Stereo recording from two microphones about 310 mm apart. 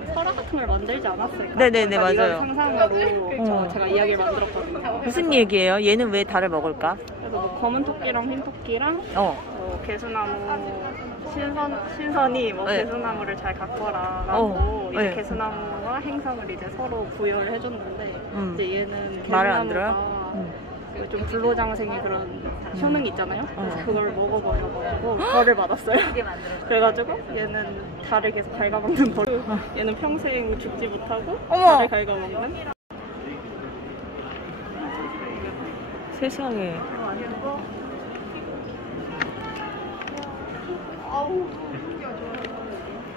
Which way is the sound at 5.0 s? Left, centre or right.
Centre.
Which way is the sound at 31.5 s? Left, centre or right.
Centre.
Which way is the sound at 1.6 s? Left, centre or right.
Centre.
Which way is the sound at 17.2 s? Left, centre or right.
Centre.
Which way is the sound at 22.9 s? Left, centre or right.
Centre.